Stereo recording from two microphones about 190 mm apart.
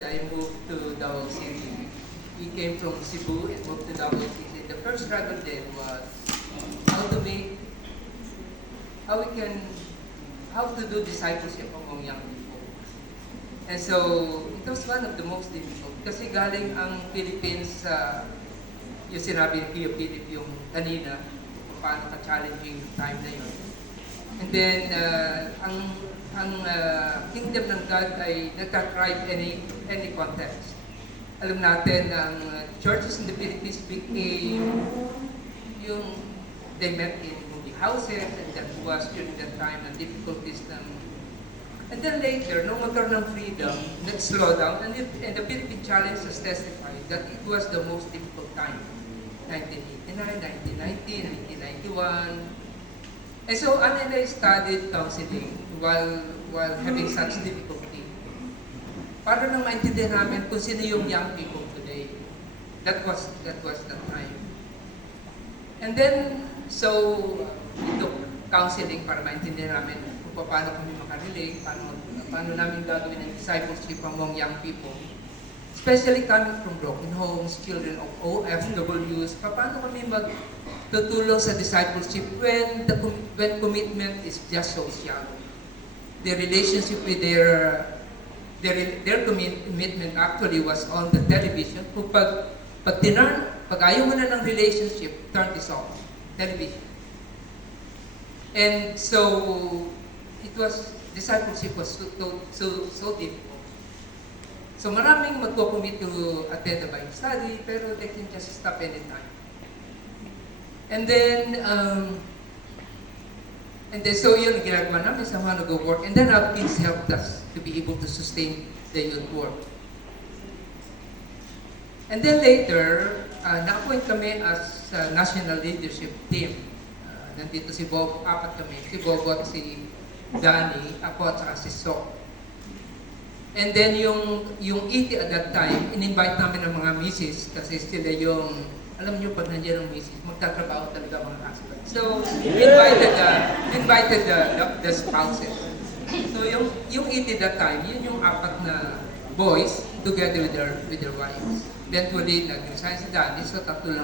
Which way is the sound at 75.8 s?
60° left (ahead or behind).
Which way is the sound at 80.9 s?
60° left (ahead or behind).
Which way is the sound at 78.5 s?
55° left (ahead or behind).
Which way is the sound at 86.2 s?
60° left (ahead or behind).